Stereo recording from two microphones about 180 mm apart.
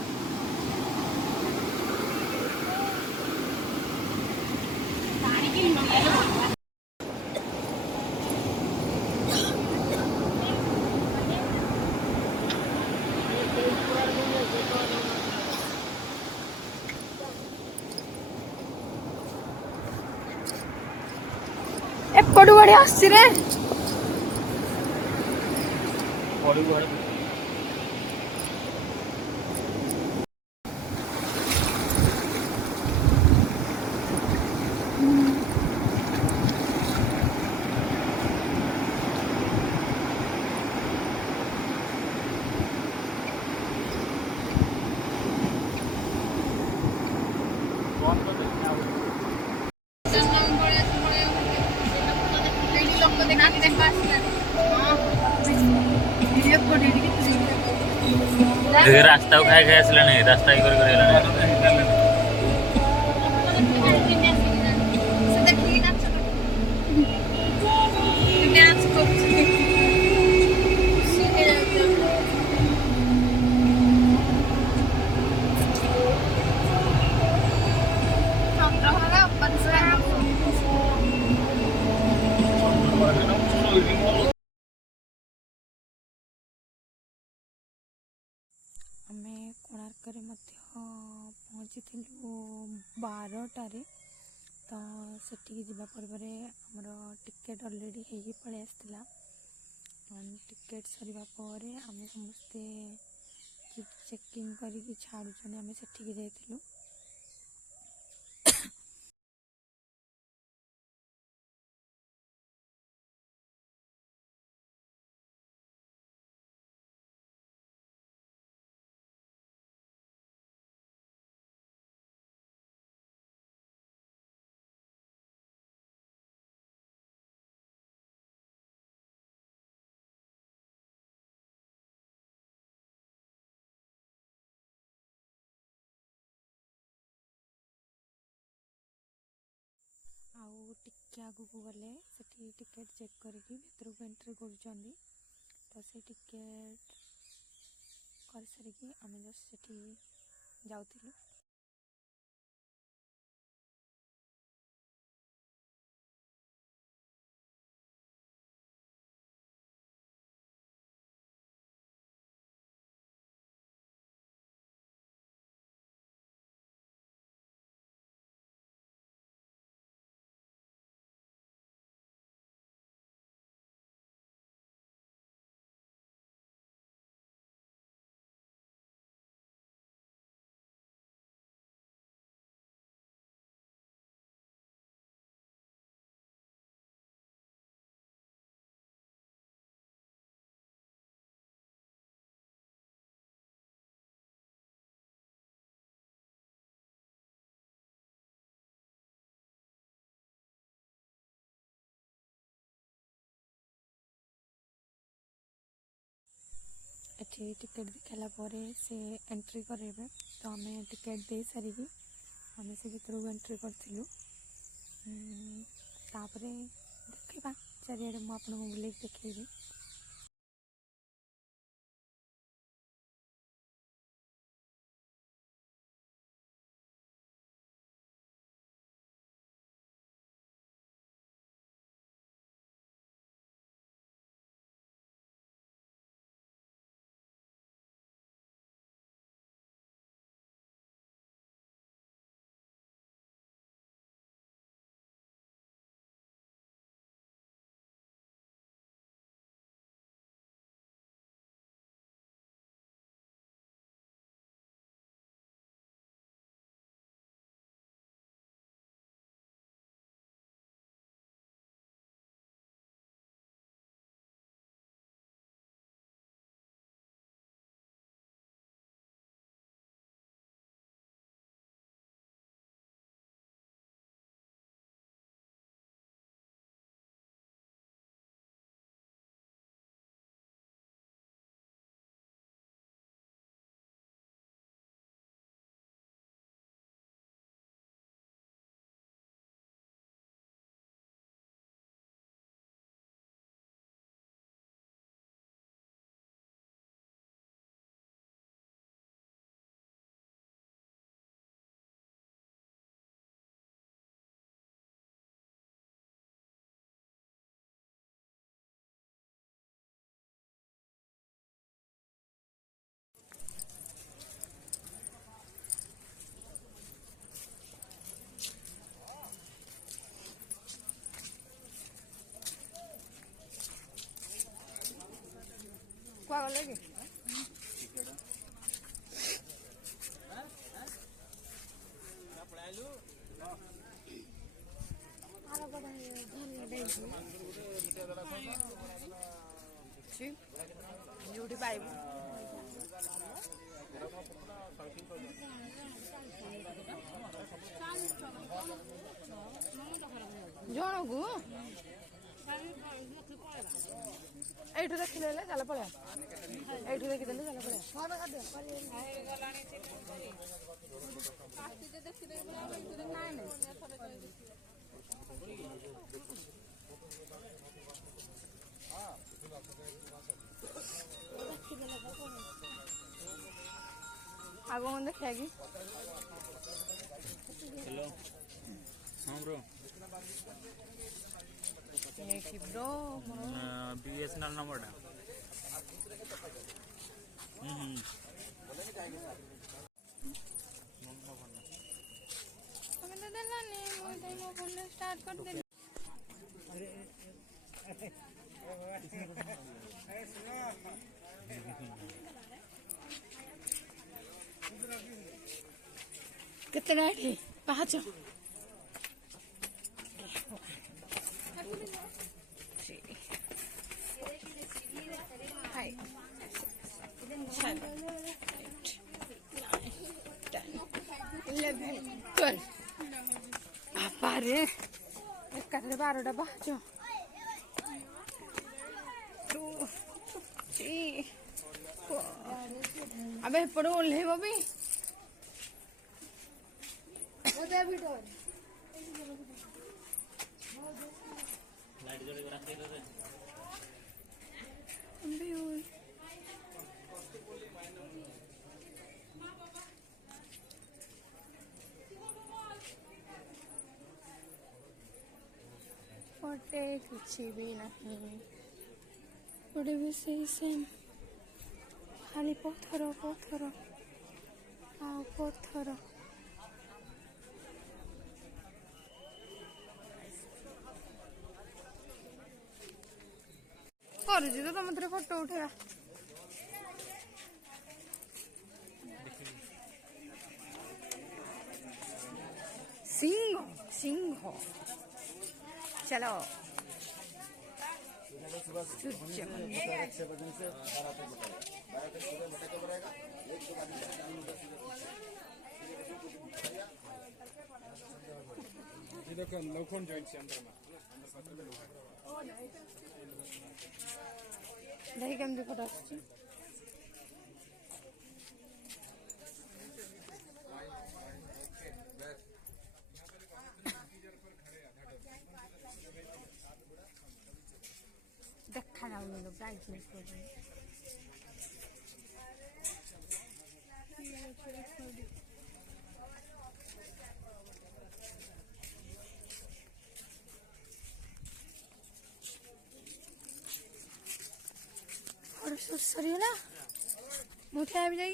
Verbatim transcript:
पड़ू बड़े आसছি रे पड़ू बड़े रास्ता खाई खाई आसला नहीं रास्ता कर आमे कोणार्क पहुँची बारटार तो सेठी जावा पूर्व आमर टिकेट अलरेडी हो पलि आसला टिकेट सरिबा परे आमे समस्ते चेकिंग करिक छाड़ुछन आमे सेठी जाइथिलु आउ टिके आगु को गले सेठी टिकेट चेक करके भीतर को एंट्री करूछंदी तो से टिकेट कर सारिकी आम जस्ट सेठी जाउथिलु एठी टिकेट देखला परे से एंट्री करेबे तो आमे टिकेट दे सारिकी आमे से भीतर को एंट्री करथिलु तापरे देखिबा चारियाडे मु आपन को बुलेक देखैबी Qual lagi? Beauty pipe. ଜଣକୁ ଏଇଠୁ ଦେଖିଦେଲେ ଚାଲ ପଳେଇବା ଏଇଠୁ ଦେଖିଦେଲେ ଚାଲ ପଳେଇବା ଆଗ ମନେ ଦେଖିବା କି हेलो हाँ ब्रो कि ब्रो बीएसएनएल नंबर टा हम्म हमें तो देना नहीं वो टाइम वो फोन स्टार्ट कर दे अरे अरे सुनो कितना है पाँच five, six, seven, eight, nine, ten, eleven, twelve. Apa re? Ekat baru dah baca. Two, three, four. Abe perlu le babi. Ada video. Light jodi rakhi do. Ambil. फोटे कुछ भी नहीं थोड़े भी सही सेम खाली पत्थर पत्थर आओ पत्थर कर तो तुम थे फोटो उठेगा सिंह सिंह चलो सूर्य इधर लौकोन जॉइंट से अंदर में देखिए कम देखो रास्ते देखा ना उन्होंने ब्राइटनेस कर रहे हैं और सरियो ना मुठे आ भी जाएगी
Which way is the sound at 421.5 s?
25° right (ahead or behind).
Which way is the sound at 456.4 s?
15° right (ahead or behind).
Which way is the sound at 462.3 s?
10° right (ahead or behind).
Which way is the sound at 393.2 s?
Centre (ahead or behind).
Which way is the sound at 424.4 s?
15° left (ahead or behind).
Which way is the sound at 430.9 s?
5° left (ahead or behind).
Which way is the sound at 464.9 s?
15° right (ahead or behind).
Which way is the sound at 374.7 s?
5° right (ahead or behind).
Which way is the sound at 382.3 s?
Centre (ahead or behind).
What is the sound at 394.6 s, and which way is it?
Speech, centre (ahead or behind).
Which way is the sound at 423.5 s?
10° left (ahead or behind).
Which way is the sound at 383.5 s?
20° right (ahead or behind).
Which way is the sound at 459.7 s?
30° right (ahead or behind).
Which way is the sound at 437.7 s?
50° right (ahead or behind).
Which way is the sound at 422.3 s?
25° right (ahead or behind).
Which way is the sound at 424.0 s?
5° right (ahead or behind).